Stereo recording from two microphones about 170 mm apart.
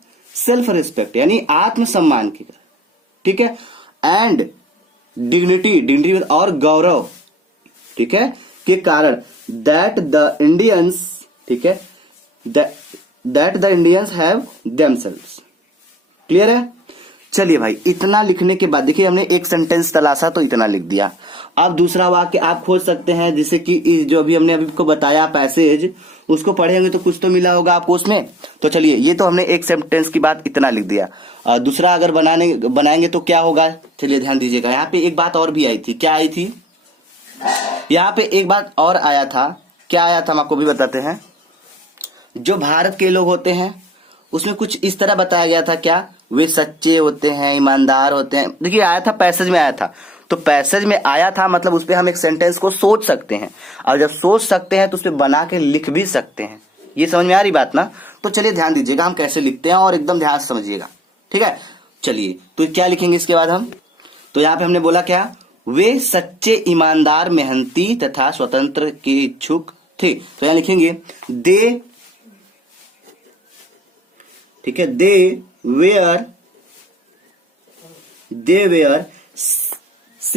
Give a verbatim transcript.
Self respect यानी आत्मसम्मान की तरह, ठीक है। एंड डिग्निटी, डिग्निटी और गौरव, ठीक है, के कारण दैट द इंडियंस, ठीक है, that the Indians have themselves. Clear है? चलिए भाई, इतना लिखने के बाद देखिए हमने एक सेंटेंस तलाशा तो इतना लिख दिया। अब दूसरा वाक्य आप खोज सकते हैं, जैसे कि जो अभी हमने अभी को बताया पैसेज, उसको पढ़ेंगे तो कुछ तो मिला होगा आपको उसमें। तो चलिए, ये तो हमने एक सेंटेंस की बात इतना लिख दिया। आ, दूसरा अगर बनाने बनाएंगे तो क्या होगा, चलिए ध्यान दीजिएगा। यहाँ पे एक बात और भी आई थी। क्या आई थी? यहाँ पे एक बात और आया था। क्या आया था हम आपको भी बताते हैं। जो भारत के लोग होते हैं उसमें कुछ इस तरह बताया गया था, क्या वे सच्चे होते हैं, ईमानदार होते हैं। देखिए आया था, पैसेज में आया था, तो पैसेज में आया था मतलब उस पर हम एक सेंटेंस को सोच सकते हैं, और जब सोच सकते हैं तो उस पर बना के लिख भी सकते हैं। ये समझ में आ रही बात ना? तो चलिए ध्यान दीजिएगा हम कैसे लिखते हैं और एकदम ध्यान से समझिएगा, ठीक है। चलिए, तो क्या लिखेंगे इसके बाद हम, तो यहाँ पे हमने बोला क्या, वे सच्चे, ईमानदार, मेहनती तथा स्वतंत्र के इच्छुक थे। तो यहाँ लिखेंगे दे, ठीक है, दे वेयर दे वेयर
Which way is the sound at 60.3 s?
20° right (ahead or behind).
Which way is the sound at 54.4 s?
Centre (ahead or behind).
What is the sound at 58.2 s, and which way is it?
Speech, 20° right (ahead or behind).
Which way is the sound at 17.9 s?
25° right (ahead or behind).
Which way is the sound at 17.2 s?
15° right (ahead or behind).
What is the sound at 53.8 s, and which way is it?
A woman's voice, 15° right (ahead or behind).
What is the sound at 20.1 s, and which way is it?
Speech, 20° right (ahead or behind).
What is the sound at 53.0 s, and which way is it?
Speech, 10° left (ahead or behind).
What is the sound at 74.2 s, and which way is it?
Speech, 45° right (ahead or behind).